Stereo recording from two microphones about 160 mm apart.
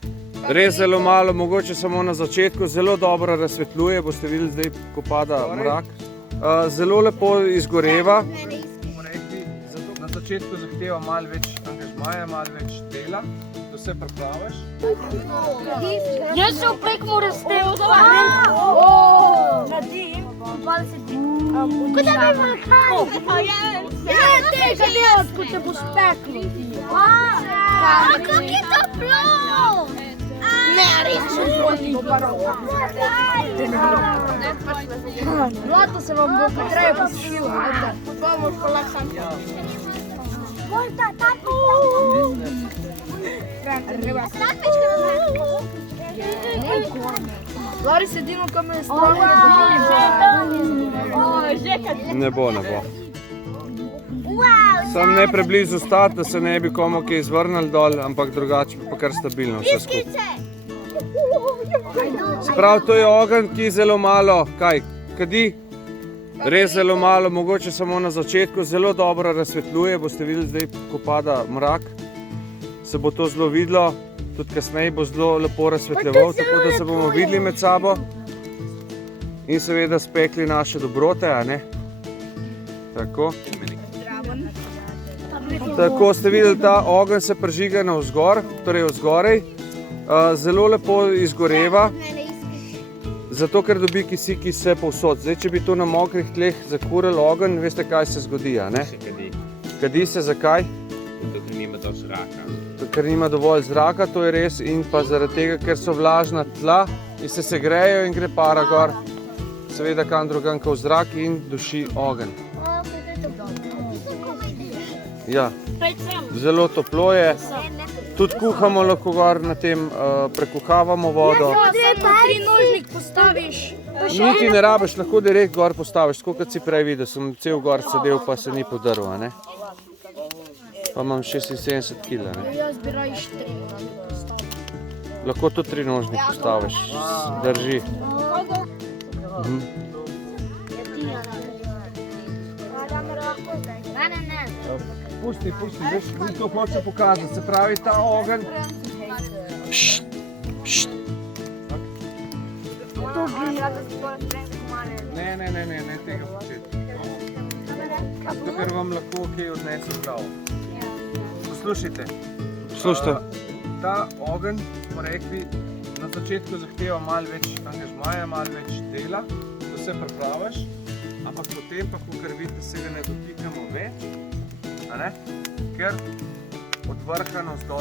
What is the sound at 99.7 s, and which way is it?
Speech, 10° left (ahead or behind).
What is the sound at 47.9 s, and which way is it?
Speech, 55° right (ahead or behind).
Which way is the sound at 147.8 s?
70° left (ahead or behind).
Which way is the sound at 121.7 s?
90° left.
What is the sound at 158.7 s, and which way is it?
Speech, 45° left (ahead or behind).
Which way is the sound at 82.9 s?
10° left (ahead or behind).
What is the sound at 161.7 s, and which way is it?
Music, 5° left (ahead or behind).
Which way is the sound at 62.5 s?
10° left (ahead or behind).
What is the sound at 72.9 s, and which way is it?
Speech, 15° left (ahead or behind).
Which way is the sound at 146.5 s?
80° left.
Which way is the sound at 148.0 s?
50° left (ahead or behind).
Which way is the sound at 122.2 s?
60° right (ahead or behind).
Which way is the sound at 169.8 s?
35° left (ahead or behind).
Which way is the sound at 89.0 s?
10° left (ahead or behind).